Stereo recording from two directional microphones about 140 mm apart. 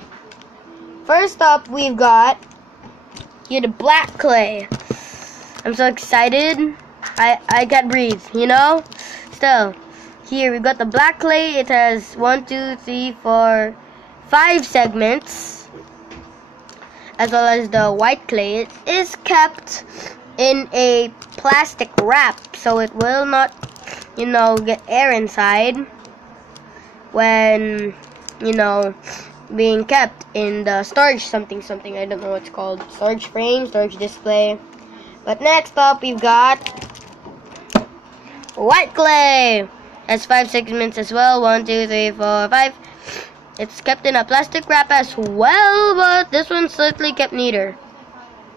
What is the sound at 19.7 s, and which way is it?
Speech, centre (ahead or behind).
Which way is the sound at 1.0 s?
20° left (ahead or behind).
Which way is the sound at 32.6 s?
10° left (ahead or behind).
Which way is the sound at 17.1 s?
Centre (ahead or behind).